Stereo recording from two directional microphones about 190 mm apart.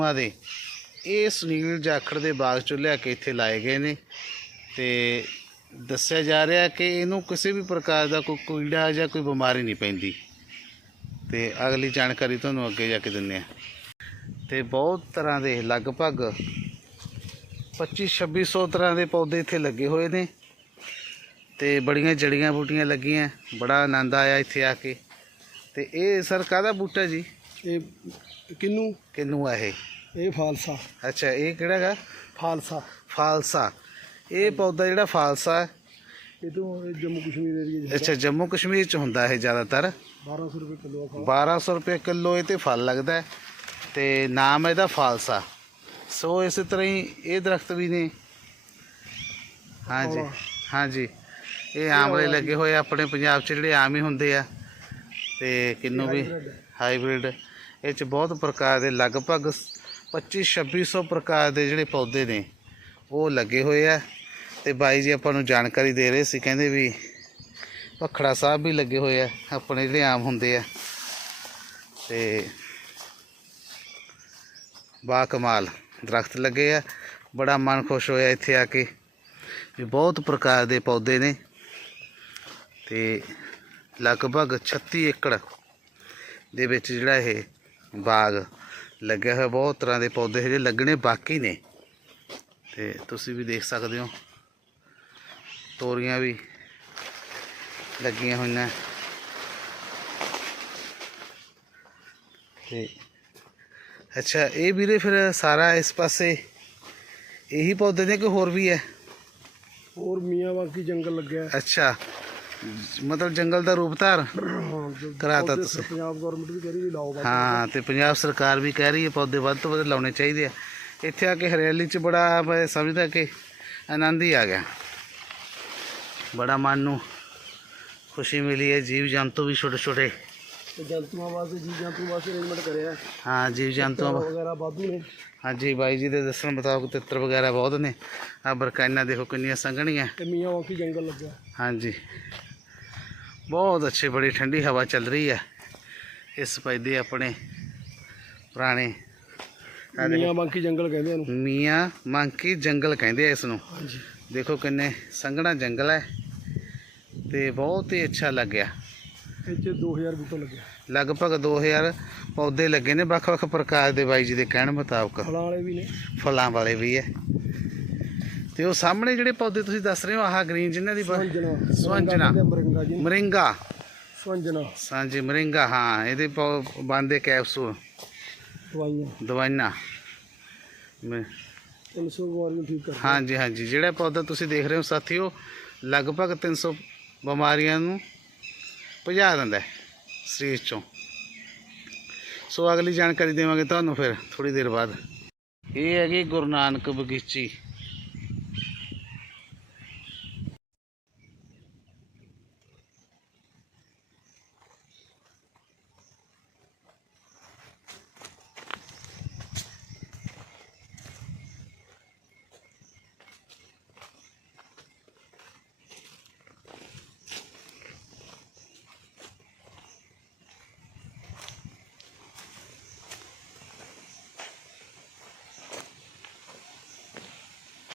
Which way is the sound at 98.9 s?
15° right (ahead or behind).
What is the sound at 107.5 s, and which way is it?
Speech, 5° right (ahead or behind).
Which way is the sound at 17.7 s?
10° left (ahead or behind).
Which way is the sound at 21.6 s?
Centre (ahead or behind).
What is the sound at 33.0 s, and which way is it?
Speech, 15° right (ahead or behind).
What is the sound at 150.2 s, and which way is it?
A man's voice, 40° left (ahead or behind).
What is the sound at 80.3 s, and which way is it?
A man's voice, 15° left (ahead or behind).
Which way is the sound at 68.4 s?
25° left (ahead or behind).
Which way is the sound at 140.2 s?
25° left (ahead or behind).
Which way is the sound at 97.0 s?
15° right (ahead or behind).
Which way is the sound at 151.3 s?
5° left (ahead or behind).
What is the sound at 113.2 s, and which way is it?
Speech, 10° left (ahead or behind).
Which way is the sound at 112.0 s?
Centre (ahead or behind).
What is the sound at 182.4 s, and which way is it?
Speech, 35° right (ahead or behind).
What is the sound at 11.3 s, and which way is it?
Speech, 5° left (ahead or behind).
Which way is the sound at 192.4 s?
Centre (ahead or behind).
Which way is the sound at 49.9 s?
Centre (ahead or behind).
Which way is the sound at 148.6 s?
10° left (ahead or behind).